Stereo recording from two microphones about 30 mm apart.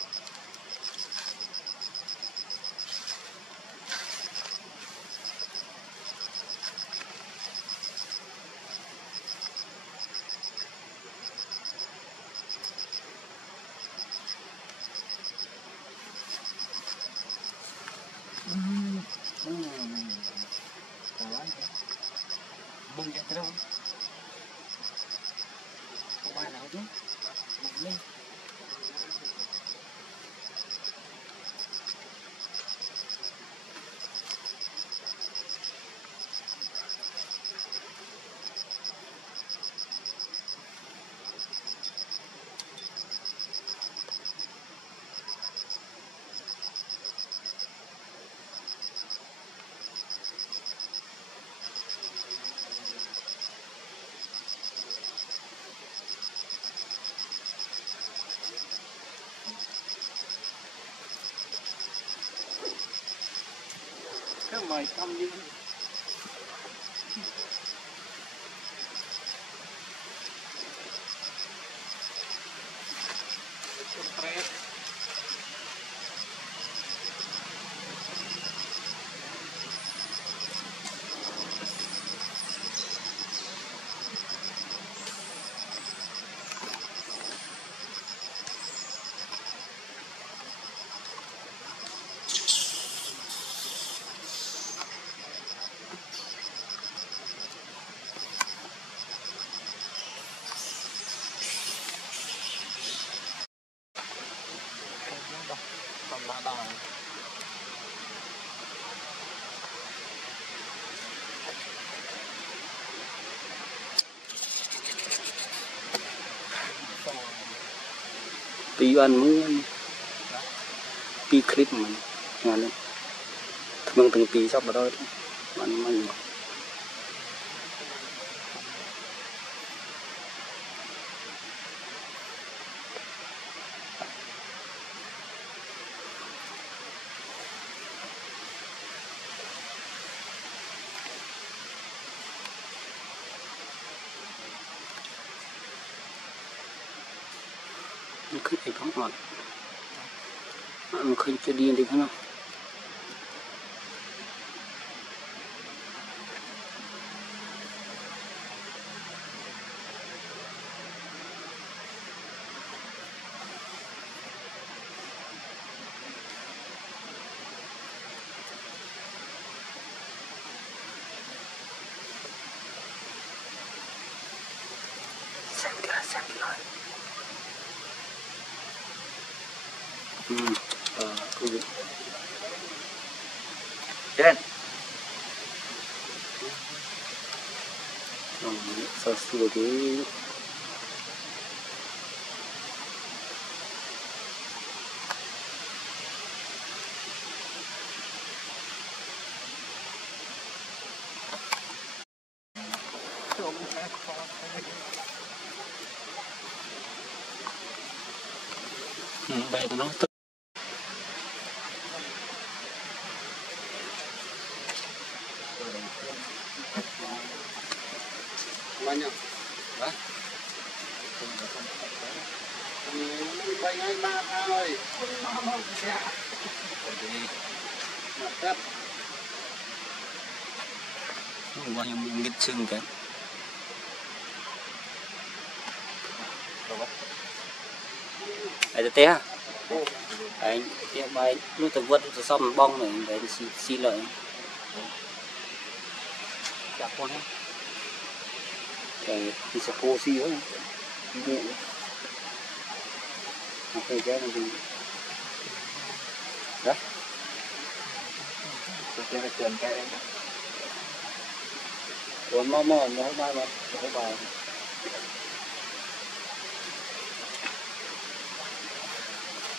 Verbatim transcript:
bung cho terus kemana aja boleh mời công dương stress đào pi ban muốn pi clip mình ngon lắm thường từng pi sắp vào đó mình mình khơi cái phóng ngọt, khơi cho điên đi không? Xem đi là xem đi rồi. Ừ, à, cái gì? Đen. Rồi, sao xua cái ừ, đây nó tức banyak, hả? Bay ngay ba thôi. Mặt đất. Bao nhiêu mình nghịch sưng cái. Đây té. Anh cái bay lúc từ vớt từ xong bong này để xì xì lợi. Chặt con hết. Cái thì sẽ khô xí thôi, nhẹ. Nó phải cái này thì, đó. Cái này trơn cái đấy. Còn mò mò nó không bay mà, nó không bay.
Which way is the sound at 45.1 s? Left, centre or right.
Right.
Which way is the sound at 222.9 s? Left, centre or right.
Centre.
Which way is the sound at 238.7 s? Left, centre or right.
Centre.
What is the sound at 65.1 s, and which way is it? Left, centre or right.
Speech, centre.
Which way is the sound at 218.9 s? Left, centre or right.
Centre.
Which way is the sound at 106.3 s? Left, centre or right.
Left.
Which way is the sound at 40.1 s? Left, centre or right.
Right.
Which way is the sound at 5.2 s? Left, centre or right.
Right.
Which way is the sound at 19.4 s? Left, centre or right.
Right.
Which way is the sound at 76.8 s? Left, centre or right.
Right.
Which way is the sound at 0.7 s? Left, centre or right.
Right.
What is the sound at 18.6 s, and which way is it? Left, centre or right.
Wild animals, left.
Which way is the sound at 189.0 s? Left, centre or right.
Centre.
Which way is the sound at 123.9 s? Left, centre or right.
Centre.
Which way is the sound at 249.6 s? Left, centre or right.
Centre.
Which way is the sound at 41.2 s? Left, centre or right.
Right.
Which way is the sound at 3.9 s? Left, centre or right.
Right.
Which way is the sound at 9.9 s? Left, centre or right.
Right.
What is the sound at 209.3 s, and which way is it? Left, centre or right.
Speech, centre.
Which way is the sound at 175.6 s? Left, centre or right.
Centre.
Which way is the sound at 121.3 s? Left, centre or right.
Centre.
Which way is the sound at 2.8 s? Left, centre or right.
Right.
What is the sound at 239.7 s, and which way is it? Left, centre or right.
Speech, centre.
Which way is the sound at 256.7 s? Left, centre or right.
Left.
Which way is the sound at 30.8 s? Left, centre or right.
Right.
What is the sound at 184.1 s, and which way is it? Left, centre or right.
Speech, centre.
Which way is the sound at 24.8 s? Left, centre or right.
Right.